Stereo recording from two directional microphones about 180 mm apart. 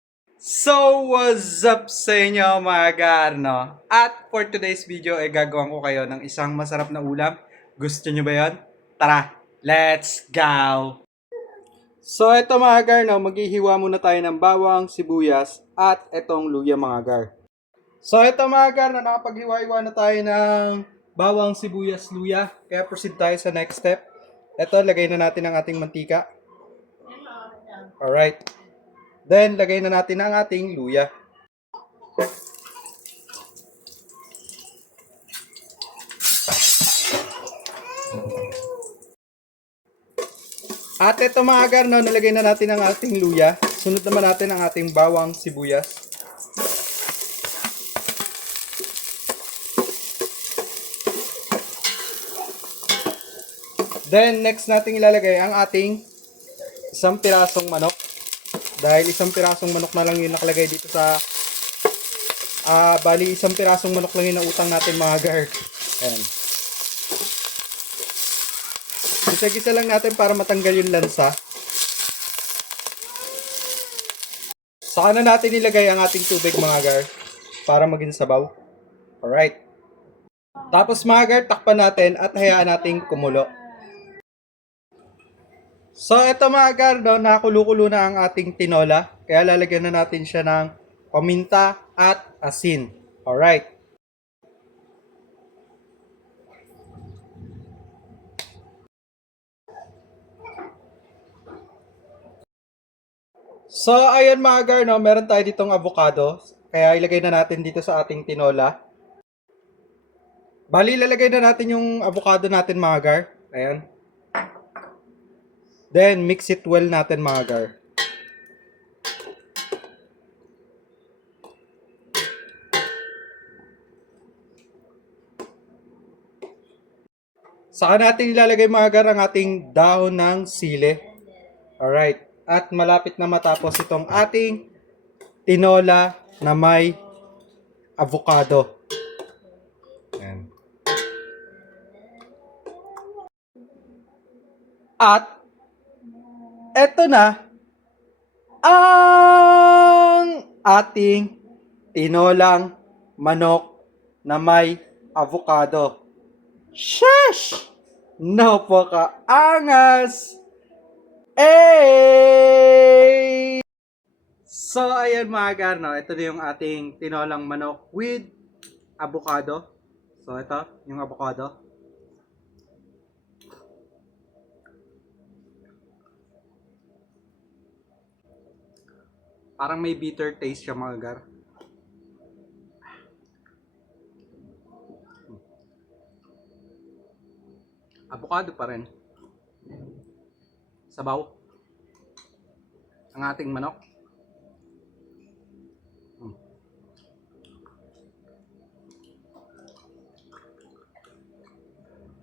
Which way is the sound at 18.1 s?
45° left (ahead or behind).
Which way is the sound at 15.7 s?
30° left (ahead or behind).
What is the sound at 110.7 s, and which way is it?
Speech, 50° left (ahead or behind).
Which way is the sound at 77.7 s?
45° left (ahead or behind).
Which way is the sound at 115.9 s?
45° left (ahead or behind).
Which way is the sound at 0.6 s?
5° right (ahead or behind).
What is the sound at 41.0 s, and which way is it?
Speech, 50° left (ahead or behind).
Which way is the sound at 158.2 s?
10° left (ahead or behind).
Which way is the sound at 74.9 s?
35° left (ahead or behind).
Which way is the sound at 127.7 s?
45° left (ahead or behind).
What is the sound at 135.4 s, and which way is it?
Speech, 40° left (ahead or behind).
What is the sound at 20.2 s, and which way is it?
Speech, 60° left (ahead or behind).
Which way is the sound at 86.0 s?
40° left (ahead or behind).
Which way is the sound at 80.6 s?
40° left (ahead or behind).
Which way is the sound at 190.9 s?
5° right (ahead or behind).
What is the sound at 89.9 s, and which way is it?
A man's voice, 50° left (ahead or behind).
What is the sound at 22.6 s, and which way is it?
Speech, 60° left (ahead or behind).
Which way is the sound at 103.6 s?
30° left (ahead or behind).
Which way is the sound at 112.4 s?
45° left (ahead or behind).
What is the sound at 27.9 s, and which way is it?
Speech, 40° left (ahead or behind).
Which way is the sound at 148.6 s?
10° left (ahead or behind).